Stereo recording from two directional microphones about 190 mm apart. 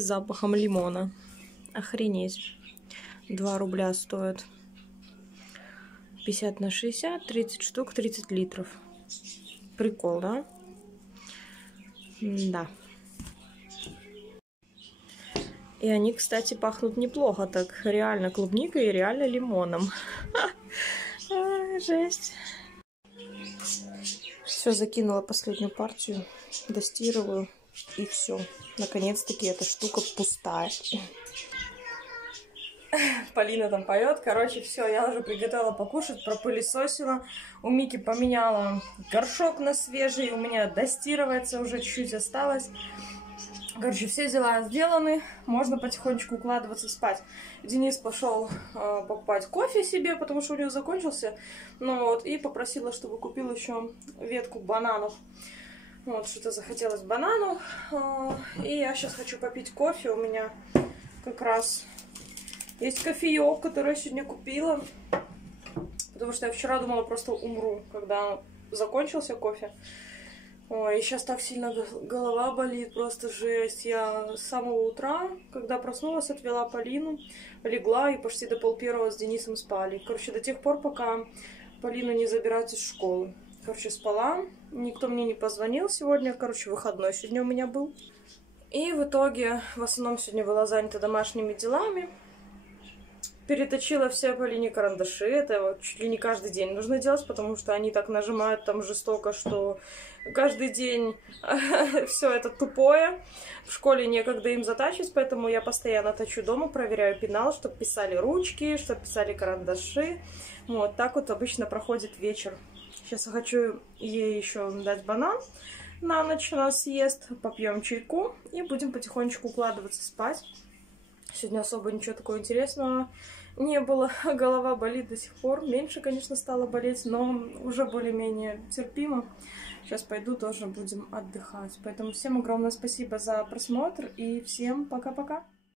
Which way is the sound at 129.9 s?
20° right (ahead or behind).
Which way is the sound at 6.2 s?
5° left (ahead or behind).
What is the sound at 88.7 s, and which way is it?
Speech, 10° right (ahead or behind).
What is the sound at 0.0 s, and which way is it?
Speech, 5° left (ahead or behind).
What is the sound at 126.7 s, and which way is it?
Speech, 15° right (ahead or behind).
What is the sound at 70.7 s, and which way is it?
Speech, 15° right (ahead or behind).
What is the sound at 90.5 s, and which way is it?
Speech, 10° right (ahead or behind).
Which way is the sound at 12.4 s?
Centre (ahead or behind).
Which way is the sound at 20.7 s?
15° left (ahead or behind).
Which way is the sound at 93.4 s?
5° right (ahead or behind).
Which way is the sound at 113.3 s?
10° right (ahead or behind).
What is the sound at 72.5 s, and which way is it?
Speech, 15° right (ahead or behind).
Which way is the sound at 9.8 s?
Centre (ahead or behind).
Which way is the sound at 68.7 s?
15° right (ahead or behind).